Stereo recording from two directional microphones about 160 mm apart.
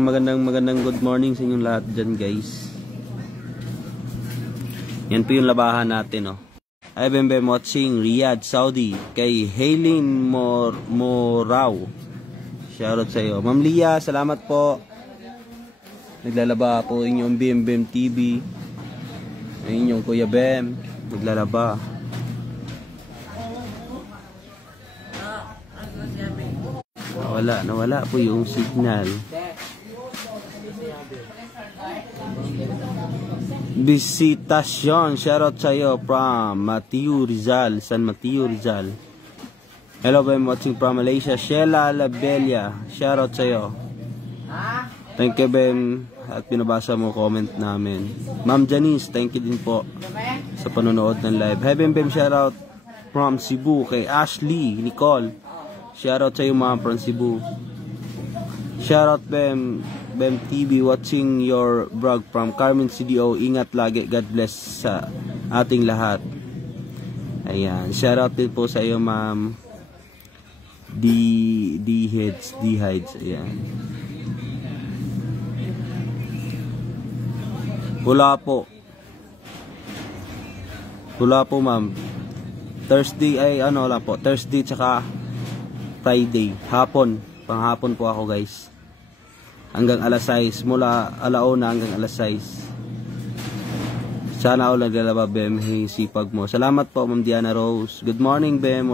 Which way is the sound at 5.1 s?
15° right (ahead or behind).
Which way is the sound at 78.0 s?
20° left (ahead or behind).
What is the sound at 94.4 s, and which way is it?
Speech, 20° left (ahead or behind).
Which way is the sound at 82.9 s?
15° left (ahead or behind).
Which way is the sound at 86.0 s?
20° left (ahead or behind).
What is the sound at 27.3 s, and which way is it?
A man's voice, 15° left (ahead or behind).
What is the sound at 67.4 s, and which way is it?
Speech, 20° left (ahead or behind).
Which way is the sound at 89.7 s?
20° left (ahead or behind).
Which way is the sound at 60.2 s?
20° left (ahead or behind).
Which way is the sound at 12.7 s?
Centre (ahead or behind).